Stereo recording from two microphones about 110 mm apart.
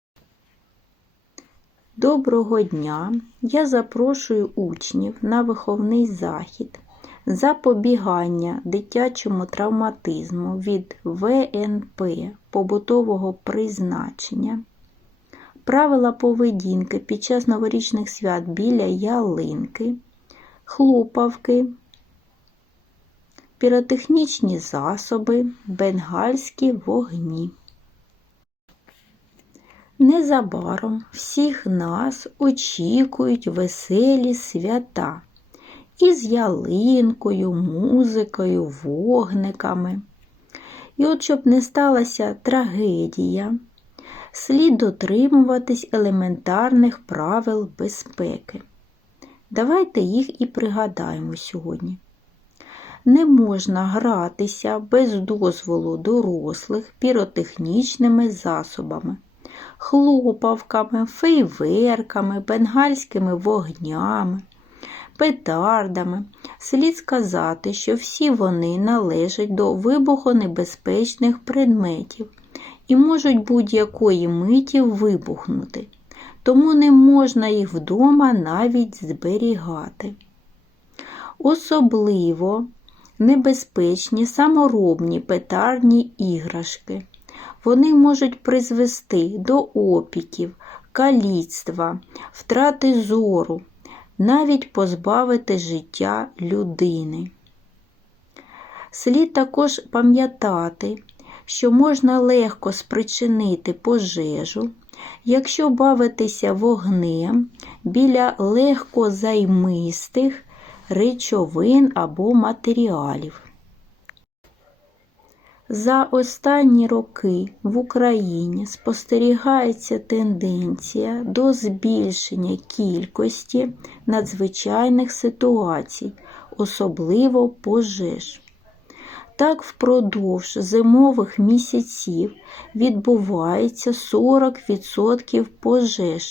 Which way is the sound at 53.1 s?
25° right (ahead or behind).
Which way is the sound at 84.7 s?
30° left (ahead or behind).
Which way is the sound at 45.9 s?
25° right (ahead or behind).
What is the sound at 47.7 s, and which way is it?
Speech, 75° left (ahead or behind).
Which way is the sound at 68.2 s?
25° right (ahead or behind).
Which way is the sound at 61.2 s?
25° right (ahead or behind).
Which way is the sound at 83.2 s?
25° right (ahead or behind).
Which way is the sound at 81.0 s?
25° right (ahead or behind).